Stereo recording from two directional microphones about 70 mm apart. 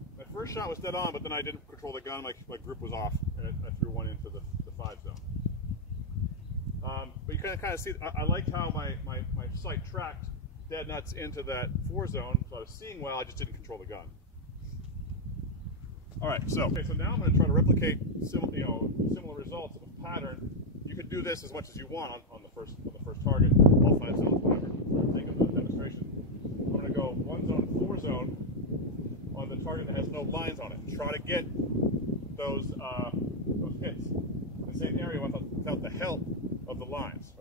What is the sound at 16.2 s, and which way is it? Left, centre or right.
Speech, left.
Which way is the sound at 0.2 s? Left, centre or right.
Left.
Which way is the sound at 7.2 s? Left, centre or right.
Left.